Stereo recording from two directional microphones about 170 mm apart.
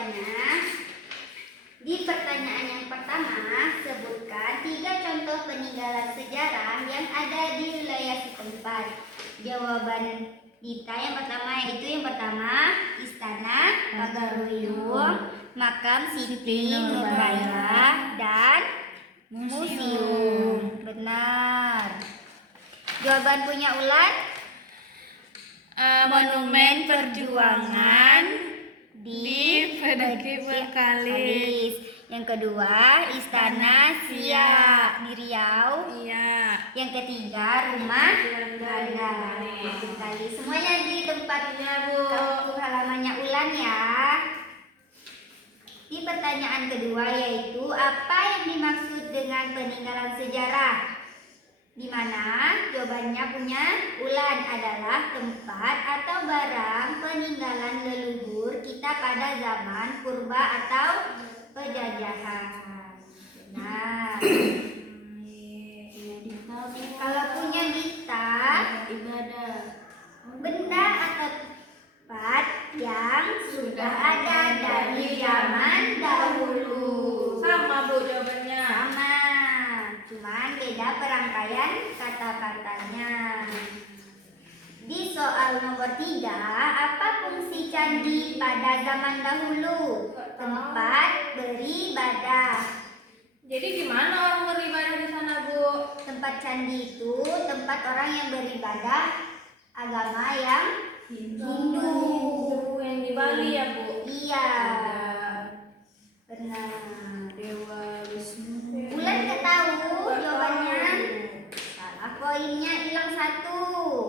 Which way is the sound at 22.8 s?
30° right (ahead or behind).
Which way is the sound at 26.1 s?
45° right (ahead or behind).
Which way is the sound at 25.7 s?
55° right (ahead or behind).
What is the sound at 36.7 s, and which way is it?
A woman's voice, 30° right (ahead or behind).